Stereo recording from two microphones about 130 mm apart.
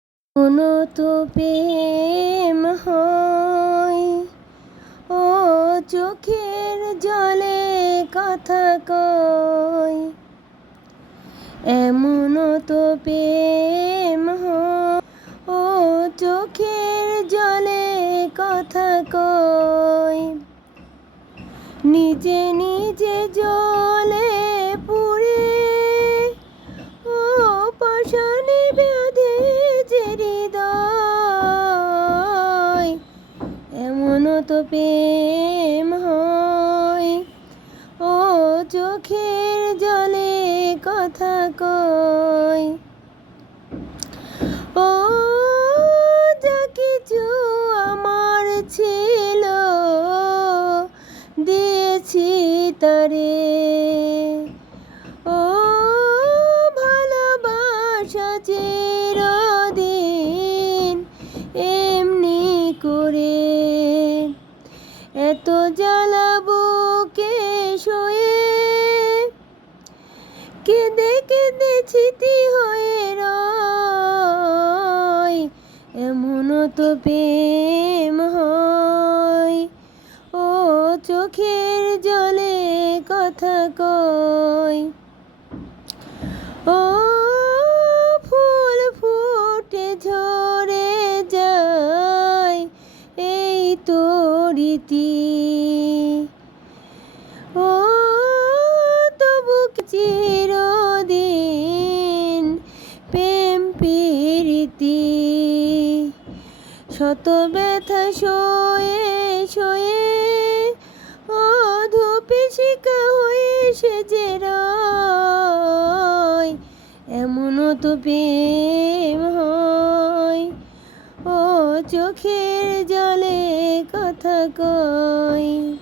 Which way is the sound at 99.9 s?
50° right (ahead or behind).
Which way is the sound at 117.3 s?
35° right (ahead or behind).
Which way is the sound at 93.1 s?
50° right (ahead or behind).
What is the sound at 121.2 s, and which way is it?
Child singing, 55° right (ahead or behind).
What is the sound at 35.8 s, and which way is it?
Child singing, 35° right (ahead or behind).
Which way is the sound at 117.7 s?
50° right (ahead or behind).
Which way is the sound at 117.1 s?
50° right (ahead or behind).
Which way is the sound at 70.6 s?
40° right (ahead or behind).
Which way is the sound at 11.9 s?
25° right (ahead or behind).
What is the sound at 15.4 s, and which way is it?
Female singing, 35° right (ahead or behind).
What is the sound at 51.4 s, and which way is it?
Child singing, 40° right (ahead or behind).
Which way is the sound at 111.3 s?
50° right (ahead or behind).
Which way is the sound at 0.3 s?
25° right (ahead or behind).